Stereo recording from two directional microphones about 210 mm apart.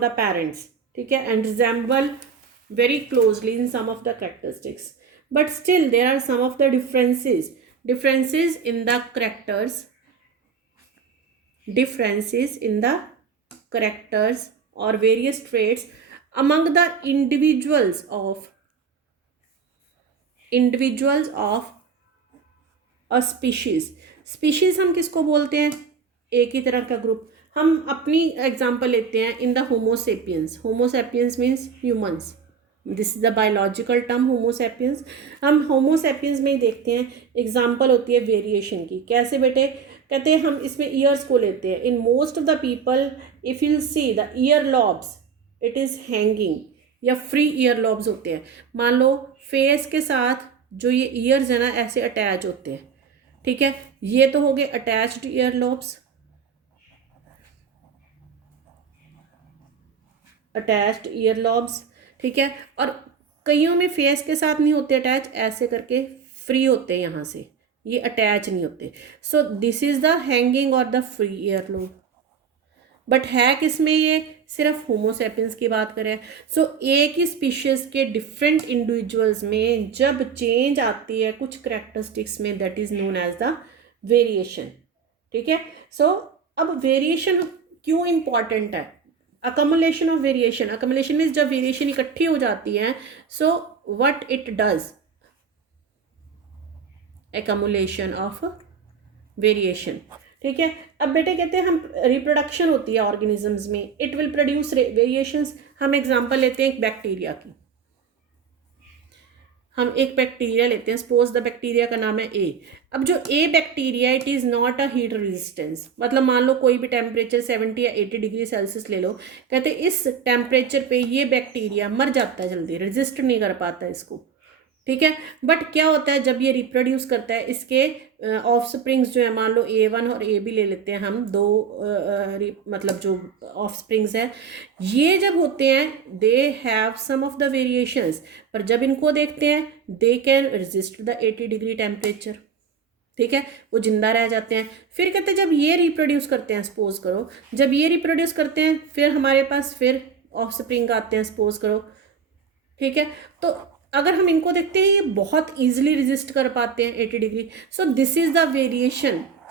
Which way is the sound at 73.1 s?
55° right (ahead or behind).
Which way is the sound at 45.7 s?
50° right (ahead or behind).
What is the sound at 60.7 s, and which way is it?
A woman's voice, 50° right (ahead or behind).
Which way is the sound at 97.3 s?
55° right (ahead or behind).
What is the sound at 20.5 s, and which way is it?
A woman's voice, 50° right (ahead or behind).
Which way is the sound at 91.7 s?
55° right (ahead or behind).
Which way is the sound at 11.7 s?
55° right (ahead or behind).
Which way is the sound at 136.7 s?
55° right (ahead or behind).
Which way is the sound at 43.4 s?
50° right (ahead or behind).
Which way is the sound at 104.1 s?
50° right (ahead or behind).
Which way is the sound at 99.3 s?
55° right (ahead or behind).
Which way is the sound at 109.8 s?
55° right (ahead or behind).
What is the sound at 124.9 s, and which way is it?
A woman's voice, 55° right (ahead or behind).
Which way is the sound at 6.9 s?
45° right (ahead or behind).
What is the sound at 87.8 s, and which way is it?
Speech, 50° right (ahead or behind).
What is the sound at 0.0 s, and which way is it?
A woman's voice, 45° right (ahead or behind).